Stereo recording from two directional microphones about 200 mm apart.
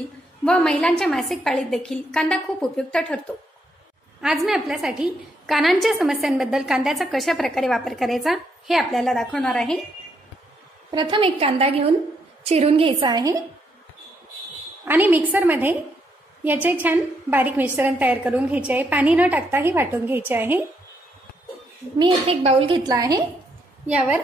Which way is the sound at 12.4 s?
30° right (ahead or behind).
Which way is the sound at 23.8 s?
5° right (ahead or behind).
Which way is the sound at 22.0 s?
25° right (ahead or behind).